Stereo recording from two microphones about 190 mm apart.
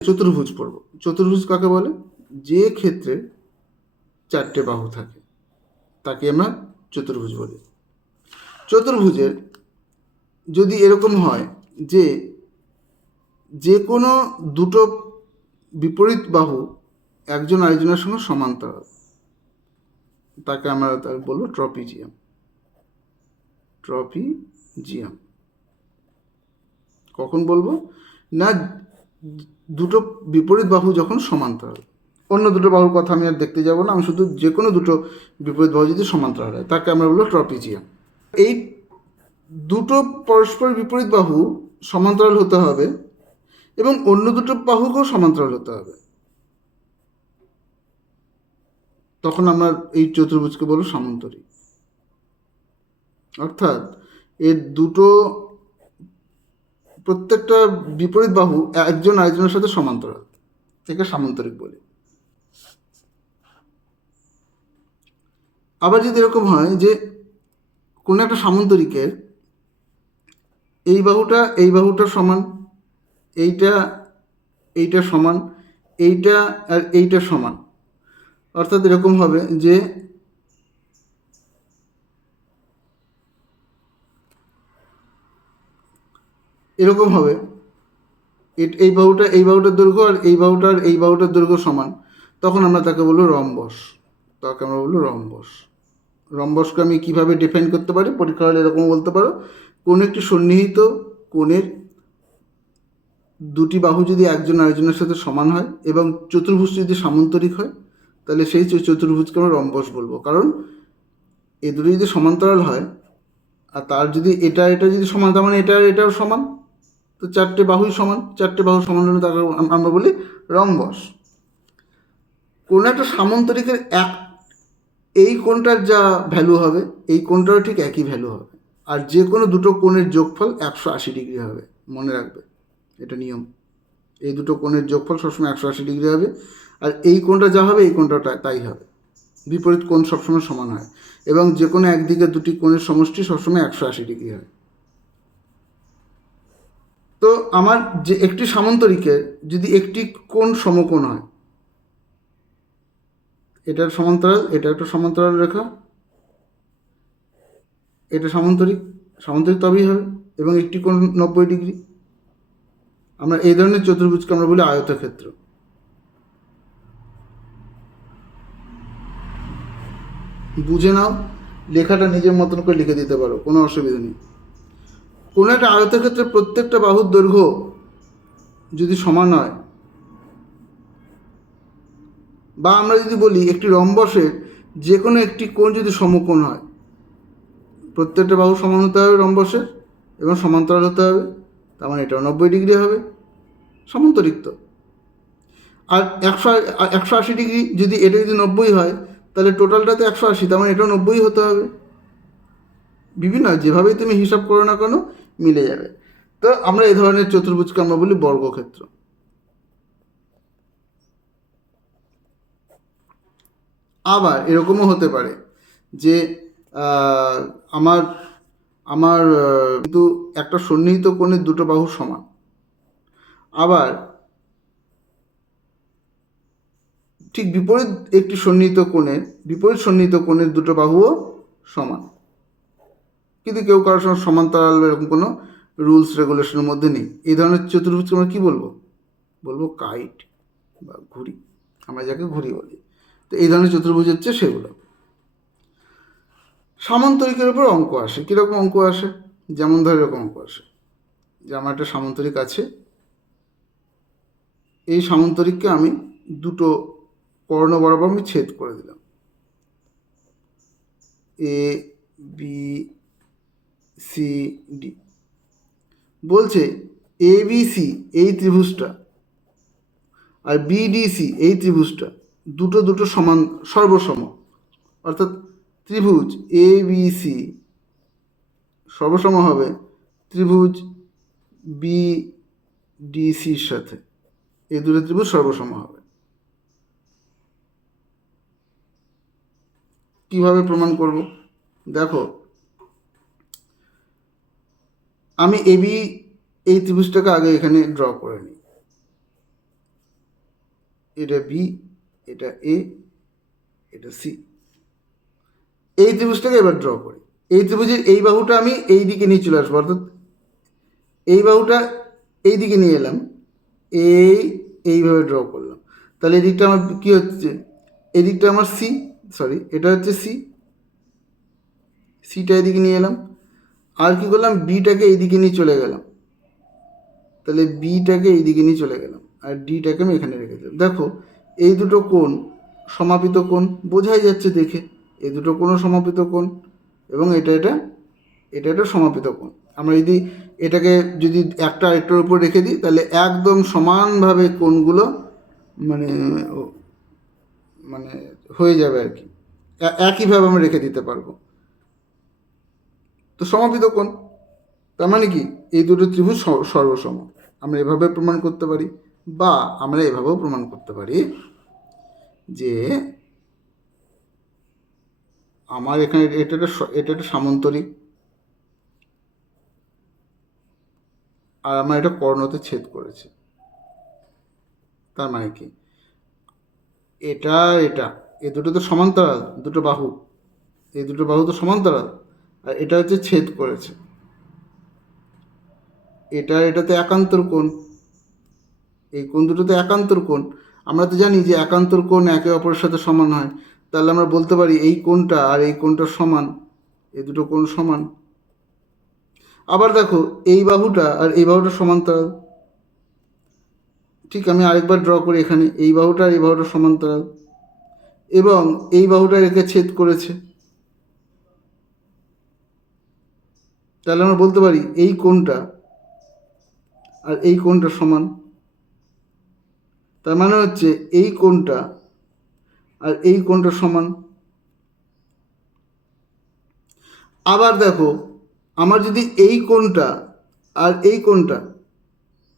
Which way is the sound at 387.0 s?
35° right (ahead or behind).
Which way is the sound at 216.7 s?
30° right (ahead or behind).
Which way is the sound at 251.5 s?
30° right (ahead or behind).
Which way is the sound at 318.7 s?
35° right (ahead or behind).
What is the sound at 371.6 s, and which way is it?
Speech, 30° right (ahead or behind).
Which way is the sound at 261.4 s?
35° right (ahead or behind).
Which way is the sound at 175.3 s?
30° right (ahead or behind).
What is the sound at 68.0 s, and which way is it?
Speech, 30° right (ahead or behind).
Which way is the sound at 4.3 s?
35° right (ahead or behind).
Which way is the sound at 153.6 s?
30° right (ahead or behind).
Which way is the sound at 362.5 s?
35° right (ahead or behind).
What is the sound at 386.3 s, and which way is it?
Speech, 35° right (ahead or behind).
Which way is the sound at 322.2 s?
35° right (ahead or behind).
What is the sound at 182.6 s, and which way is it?
A man's voice, 30° right (ahead or behind).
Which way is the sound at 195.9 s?
35° right (ahead or behind).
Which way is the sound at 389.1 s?
35° right (ahead or behind).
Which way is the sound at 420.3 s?
35° right (ahead or behind).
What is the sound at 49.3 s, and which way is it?
Speech, 35° right (ahead or behind).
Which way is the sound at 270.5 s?
40° right (ahead or behind).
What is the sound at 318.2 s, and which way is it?
A man's voice, 35° right (ahead or behind).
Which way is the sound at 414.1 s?
35° right (ahead or behind).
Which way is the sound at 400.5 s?
35° right (ahead or behind).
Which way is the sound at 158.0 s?
30° right (ahead or behind).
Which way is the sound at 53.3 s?
35° right (ahead or behind).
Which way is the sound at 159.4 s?
30° right (ahead or behind).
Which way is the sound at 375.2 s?
30° right (ahead or behind).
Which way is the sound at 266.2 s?
40° right (ahead or behind).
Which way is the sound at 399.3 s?
35° right (ahead or behind).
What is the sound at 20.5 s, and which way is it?
Speech, 35° right (ahead or behind).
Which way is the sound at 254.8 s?
35° right (ahead or behind).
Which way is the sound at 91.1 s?
35° right (ahead or behind).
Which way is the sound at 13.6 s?
35° right (ahead or behind).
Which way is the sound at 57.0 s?
35° right (ahead or behind).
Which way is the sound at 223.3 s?
35° right (ahead or behind).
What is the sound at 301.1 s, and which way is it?
A man's voice, 35° right (ahead or behind).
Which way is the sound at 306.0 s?
30° right (ahead or behind).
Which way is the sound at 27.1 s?
35° right (ahead or behind).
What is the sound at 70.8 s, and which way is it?
A man's voice, 35° right (ahead or behind).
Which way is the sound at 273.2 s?
35° right (ahead or behind).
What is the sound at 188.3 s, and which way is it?
A man's voice, 35° right (ahead or behind).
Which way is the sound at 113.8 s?
35° right (ahead or behind).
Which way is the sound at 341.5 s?
35° right (ahead or behind).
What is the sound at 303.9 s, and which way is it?
A man's voice, 35° right (ahead or behind).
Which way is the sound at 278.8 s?
35° right (ahead or behind).